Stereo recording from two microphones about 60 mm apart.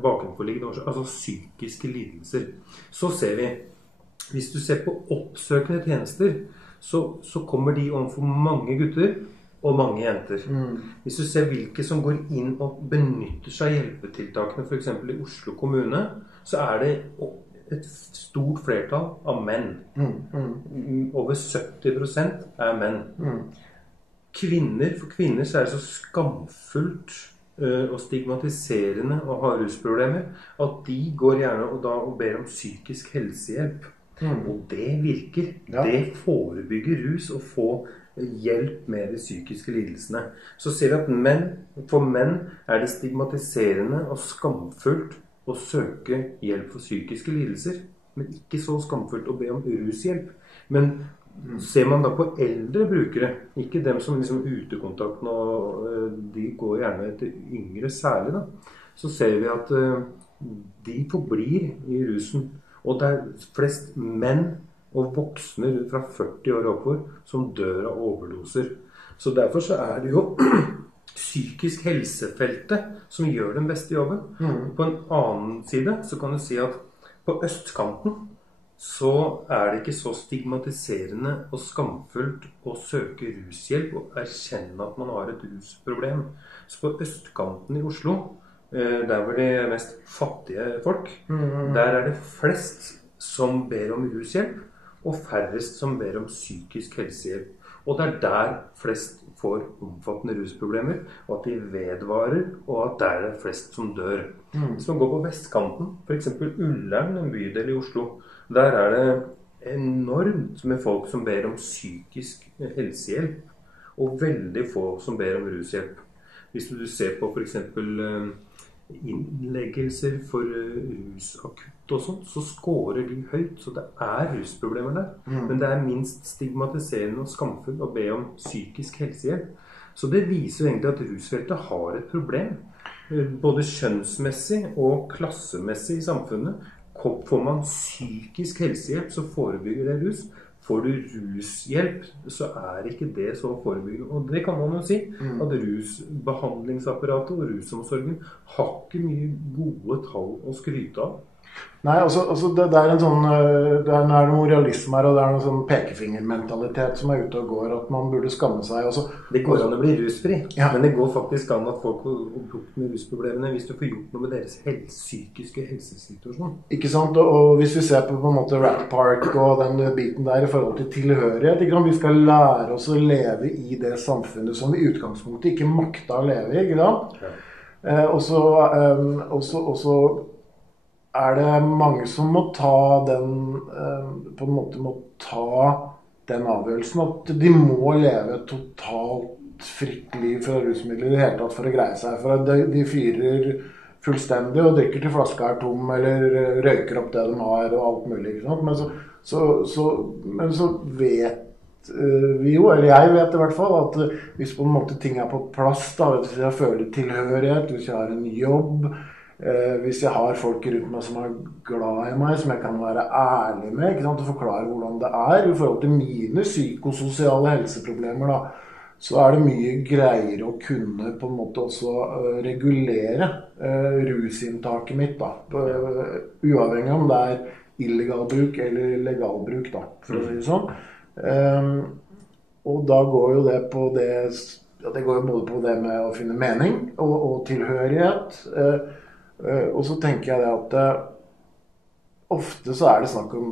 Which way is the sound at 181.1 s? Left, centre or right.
Centre.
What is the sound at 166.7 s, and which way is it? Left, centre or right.
Speech, centre.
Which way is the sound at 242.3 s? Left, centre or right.
Centre.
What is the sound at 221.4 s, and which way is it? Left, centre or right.
Speech, centre.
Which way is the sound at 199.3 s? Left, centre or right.
Centre.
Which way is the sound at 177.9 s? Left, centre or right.
Centre.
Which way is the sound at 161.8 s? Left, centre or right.
Left.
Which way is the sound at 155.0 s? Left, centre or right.
Centre.